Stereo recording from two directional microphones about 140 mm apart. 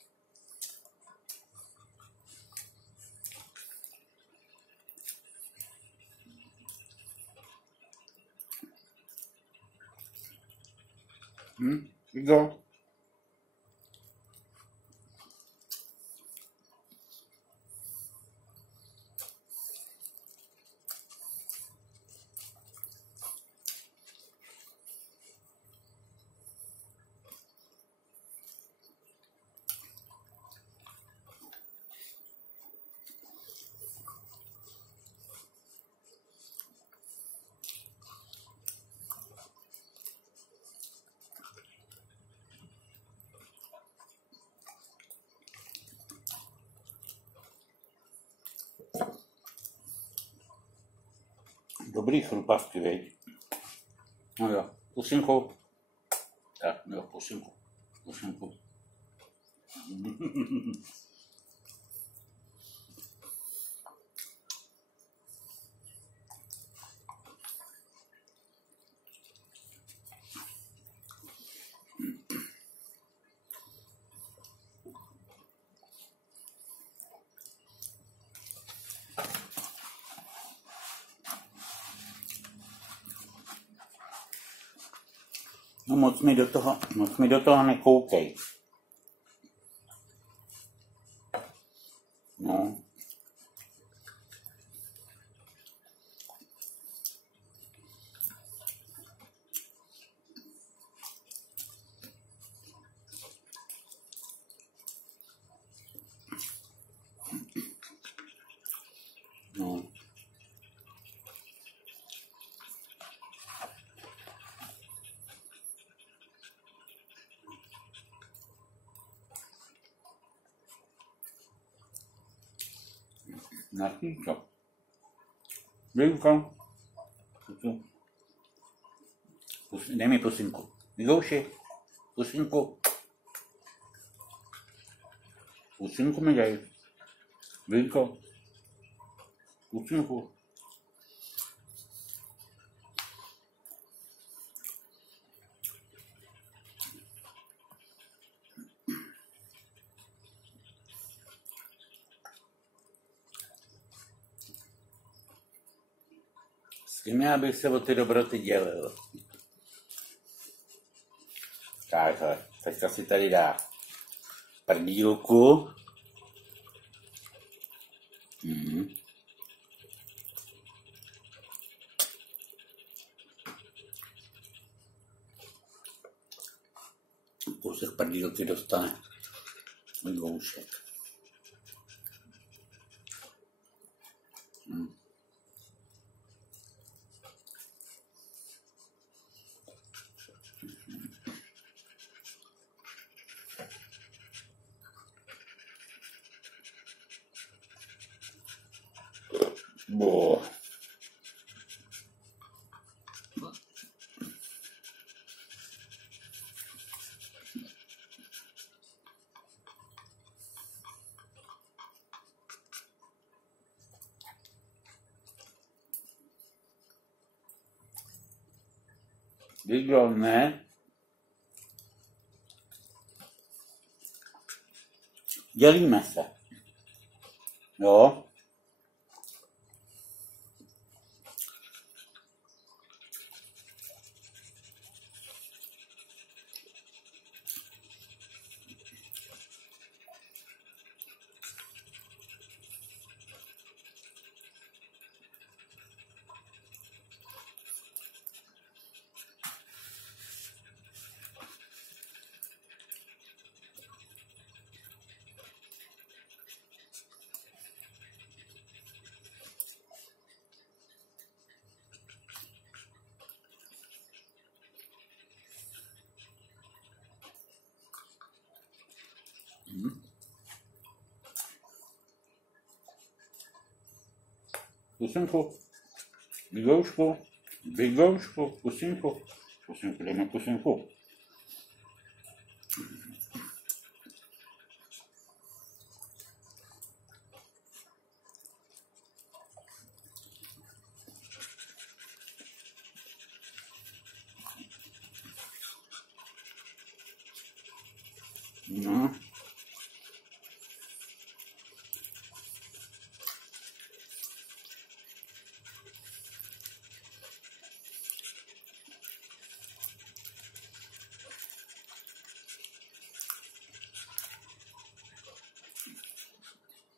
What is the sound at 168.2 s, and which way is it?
Typing, 30° right (ahead or behind).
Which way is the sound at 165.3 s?
Centre (ahead or behind).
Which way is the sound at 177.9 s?
30° right (ahead or behind).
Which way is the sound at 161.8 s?
25° right (ahead or behind).